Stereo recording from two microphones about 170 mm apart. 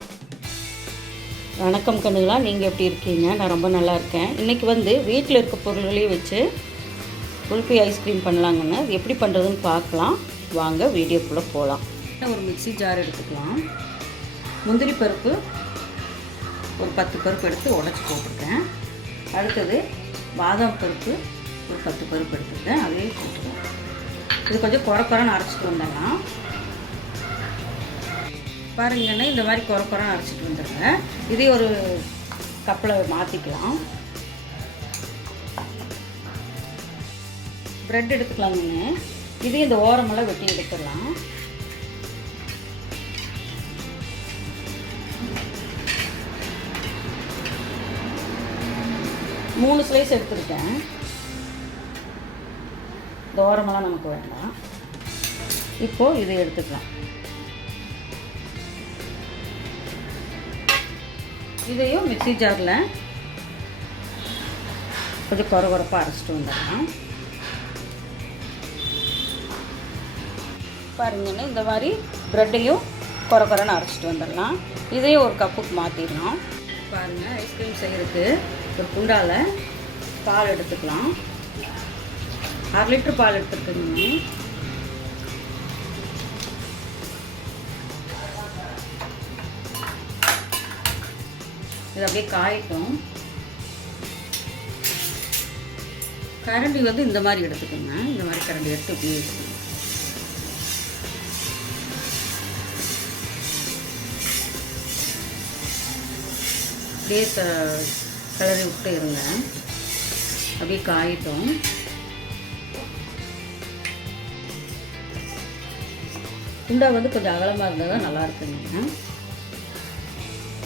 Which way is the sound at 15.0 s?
65° left (ahead or behind).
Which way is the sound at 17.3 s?
70° left (ahead or behind).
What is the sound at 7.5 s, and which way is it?
A woman's voice, centre (ahead or behind).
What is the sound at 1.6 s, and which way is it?
A woman's voice, centre (ahead or behind).